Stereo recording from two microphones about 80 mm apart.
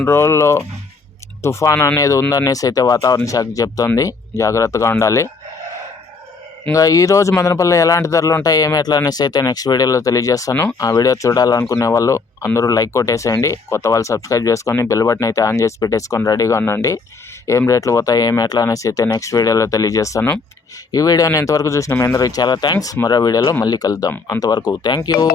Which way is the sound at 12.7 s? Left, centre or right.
Left.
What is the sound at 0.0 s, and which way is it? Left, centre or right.
Speech, left.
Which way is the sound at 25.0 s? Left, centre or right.
Left.